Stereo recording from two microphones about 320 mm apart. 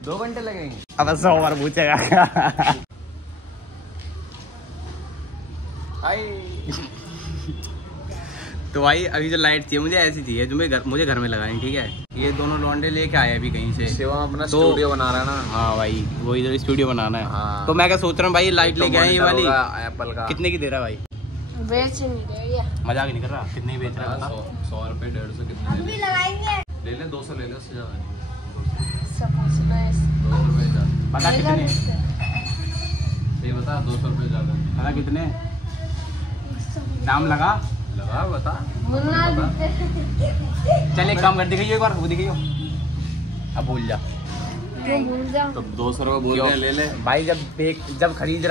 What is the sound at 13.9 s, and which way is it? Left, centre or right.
Speech, centre.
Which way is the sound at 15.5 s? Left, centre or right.
Centre.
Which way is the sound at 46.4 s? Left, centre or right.
Centre.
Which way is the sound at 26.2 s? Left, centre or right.
Centre.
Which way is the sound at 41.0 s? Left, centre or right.
Centre.